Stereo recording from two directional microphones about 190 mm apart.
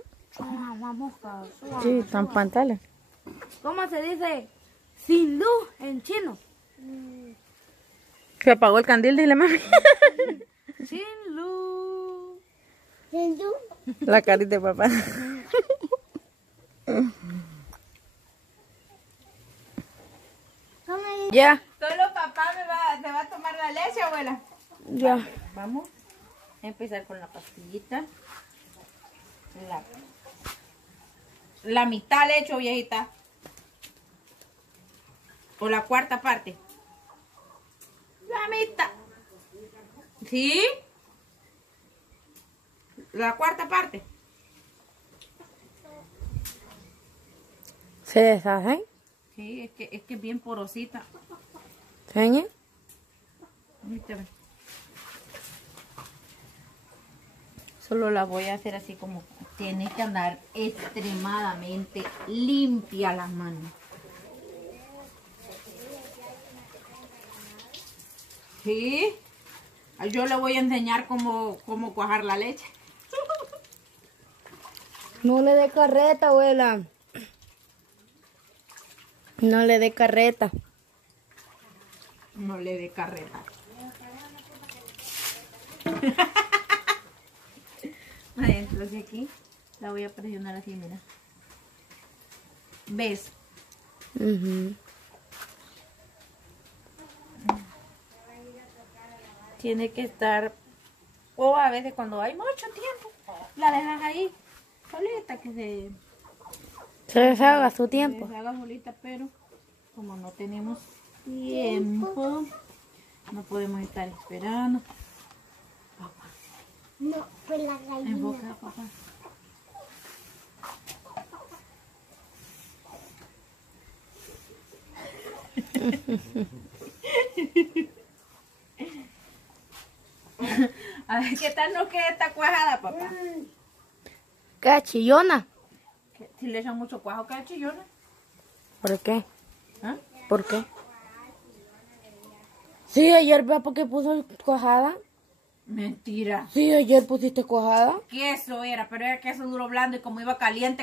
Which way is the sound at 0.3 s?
15° left (ahead or behind).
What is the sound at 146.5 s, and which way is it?
Speech, 25° right (ahead or behind).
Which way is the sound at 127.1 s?
40° left (ahead or behind).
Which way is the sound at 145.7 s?
Centre (ahead or behind).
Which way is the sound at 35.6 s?
Centre (ahead or behind).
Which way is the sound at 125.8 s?
30° right (ahead or behind).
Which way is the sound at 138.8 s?
15° left (ahead or behind).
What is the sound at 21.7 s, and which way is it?
A woman's voice, 5° right (ahead or behind).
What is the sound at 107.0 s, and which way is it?
Speech, 5° left (ahead or behind).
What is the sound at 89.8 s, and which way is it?
Speech, 5° left (ahead or behind).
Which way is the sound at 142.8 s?
20° right (ahead or behind).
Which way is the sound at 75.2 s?
45° right (ahead or behind).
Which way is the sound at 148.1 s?
Centre (ahead or behind).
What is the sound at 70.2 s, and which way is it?
Speech, centre (ahead or behind).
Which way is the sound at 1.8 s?
10° right (ahead or behind).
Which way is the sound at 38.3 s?
5° right (ahead or behind).